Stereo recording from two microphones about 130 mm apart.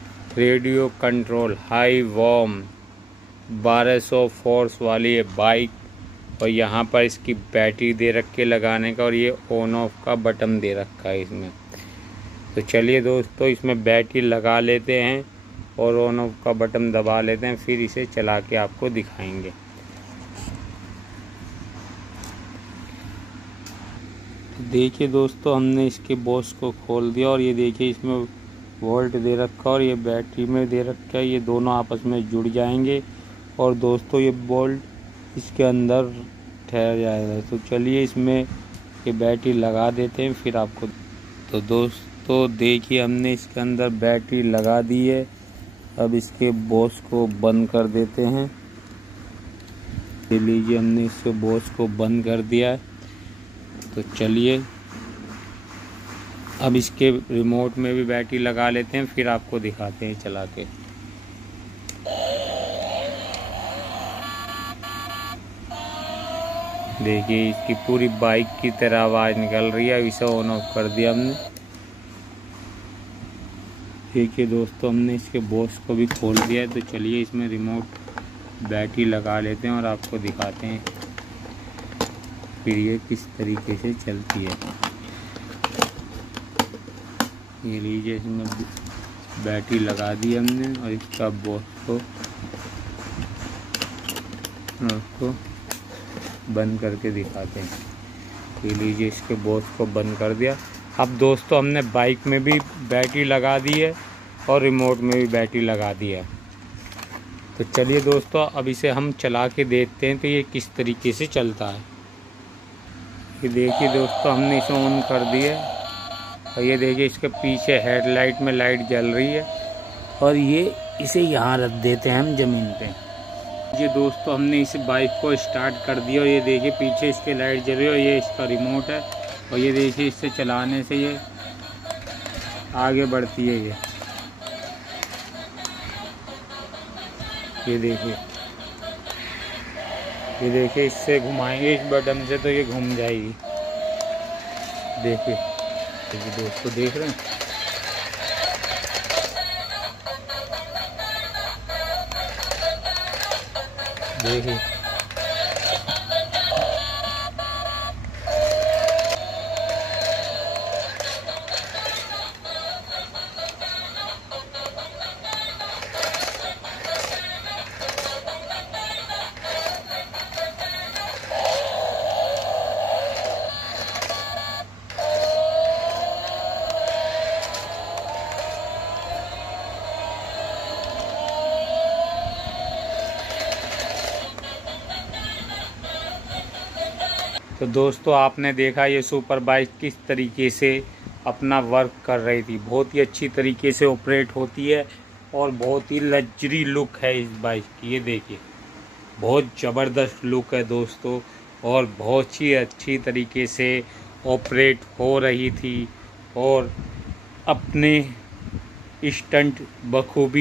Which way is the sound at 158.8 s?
5° left (ahead or behind).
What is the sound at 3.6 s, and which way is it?
Speech, 10° right (ahead or behind).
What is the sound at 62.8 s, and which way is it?
Vehicle, 35° right (ahead or behind).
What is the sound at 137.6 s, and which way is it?
Speech, 10° right (ahead or behind).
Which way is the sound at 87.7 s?
15° right (ahead or behind).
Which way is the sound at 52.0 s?
5° right (ahead or behind).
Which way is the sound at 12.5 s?
5° right (ahead or behind).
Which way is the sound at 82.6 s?
15° right (ahead or behind).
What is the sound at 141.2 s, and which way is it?
Speech, 5° right (ahead or behind).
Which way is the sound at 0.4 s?
15° right (ahead or behind).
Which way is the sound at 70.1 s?
10° right (ahead or behind).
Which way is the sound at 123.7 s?
5° right (ahead or behind).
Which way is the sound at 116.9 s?
10° right (ahead or behind).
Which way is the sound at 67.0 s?
15° right (ahead or behind).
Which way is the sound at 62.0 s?
65° right (ahead or behind).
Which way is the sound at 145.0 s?
10° right (ahead or behind).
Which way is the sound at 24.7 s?
5° right (ahead or behind).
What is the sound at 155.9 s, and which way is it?
Alarm clock, 5° left (ahead or behind).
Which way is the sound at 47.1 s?
10° right (ahead or behind).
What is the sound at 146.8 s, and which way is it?
Speech, 10° right (ahead or behind).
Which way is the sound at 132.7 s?
15° right (ahead or behind).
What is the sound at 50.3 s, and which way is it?
Speech, 15° left (ahead or behind).